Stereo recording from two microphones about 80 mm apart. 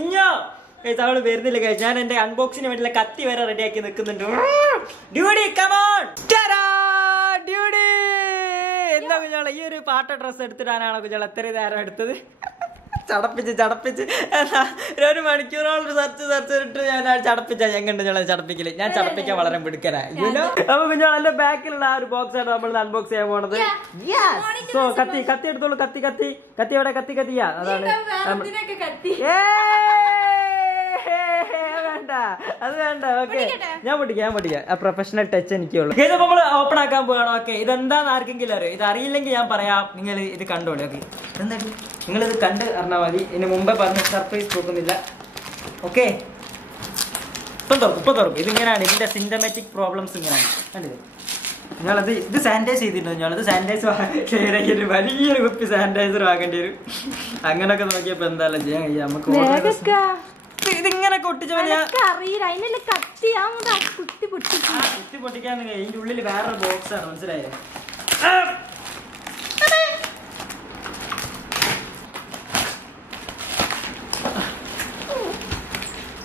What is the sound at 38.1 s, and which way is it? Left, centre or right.
A woman's voice, left.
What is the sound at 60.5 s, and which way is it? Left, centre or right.
A child's voice, centre.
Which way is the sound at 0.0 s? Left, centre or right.
Centre.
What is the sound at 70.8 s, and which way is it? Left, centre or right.
Typewriter, centre.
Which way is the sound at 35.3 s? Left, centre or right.
Left.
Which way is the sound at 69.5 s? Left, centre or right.
Centre.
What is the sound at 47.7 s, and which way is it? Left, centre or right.
Speech, centre.